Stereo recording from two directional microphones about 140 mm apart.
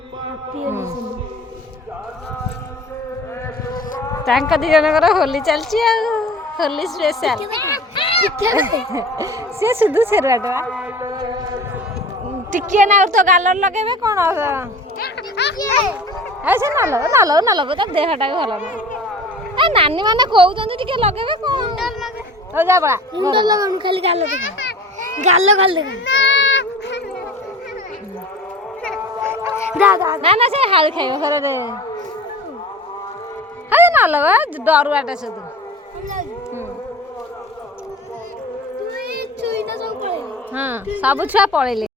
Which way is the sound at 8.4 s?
15° right (ahead or behind).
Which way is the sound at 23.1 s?
35° right (ahead or behind).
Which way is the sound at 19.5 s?
40° right (ahead or behind).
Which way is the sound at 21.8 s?
Centre (ahead or behind).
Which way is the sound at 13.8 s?
30° right (ahead or behind).